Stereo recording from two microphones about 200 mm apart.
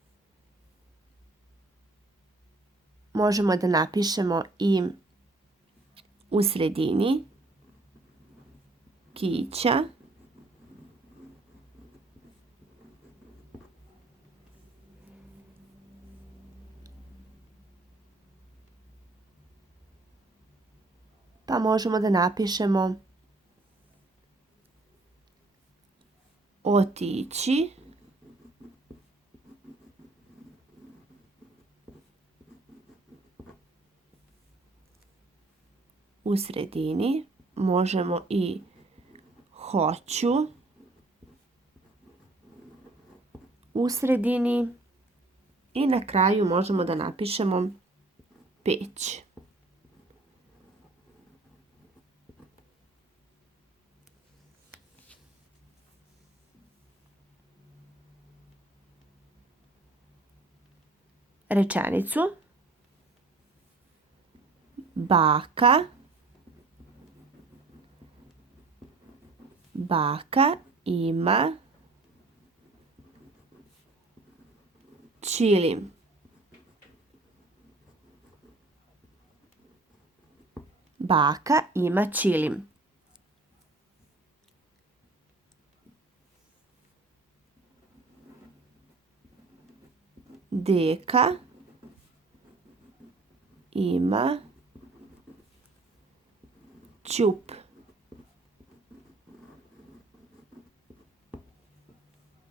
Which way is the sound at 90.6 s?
30° right (ahead or behind).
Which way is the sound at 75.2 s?
35° right (ahead or behind).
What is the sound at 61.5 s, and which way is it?
Speech, 5° right (ahead or behind).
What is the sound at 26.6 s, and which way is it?
Speech, 30° right (ahead or behind).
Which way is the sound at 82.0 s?
10° right (ahead or behind).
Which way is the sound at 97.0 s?
35° right (ahead or behind).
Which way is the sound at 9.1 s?
30° right (ahead or behind).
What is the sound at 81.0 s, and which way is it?
Speech, 25° right (ahead or behind).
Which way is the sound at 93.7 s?
30° right (ahead or behind).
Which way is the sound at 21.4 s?
20° right (ahead or behind).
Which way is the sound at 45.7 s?
30° right (ahead or behind).